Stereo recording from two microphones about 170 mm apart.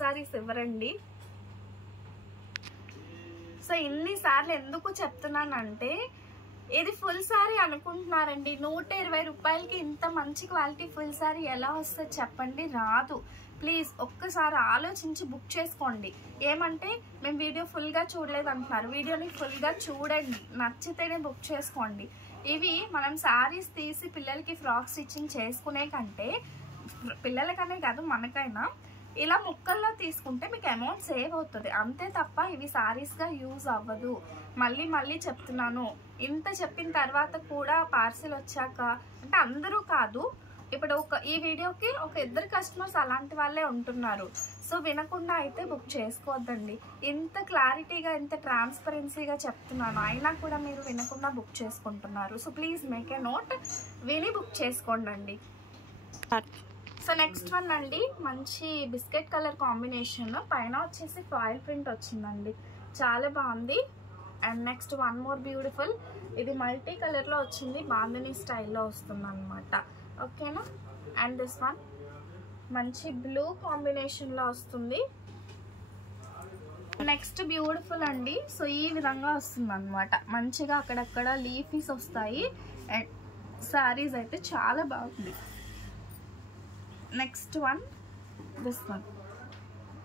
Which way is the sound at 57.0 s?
20° left (ahead or behind).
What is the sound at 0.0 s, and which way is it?
A woman's voice, 15° left (ahead or behind).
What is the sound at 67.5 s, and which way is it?
A woman's voice, 25° left (ahead or behind).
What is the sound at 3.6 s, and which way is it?
A woman's voice, 15° left (ahead or behind).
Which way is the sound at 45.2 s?
15° left (ahead or behind).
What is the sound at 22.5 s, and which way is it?
Speech, 15° left (ahead or behind).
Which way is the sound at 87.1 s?
15° left (ahead or behind).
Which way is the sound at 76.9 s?
15° left (ahead or behind).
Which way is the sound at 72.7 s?
20° left (ahead or behind).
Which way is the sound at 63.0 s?
20° left (ahead or behind).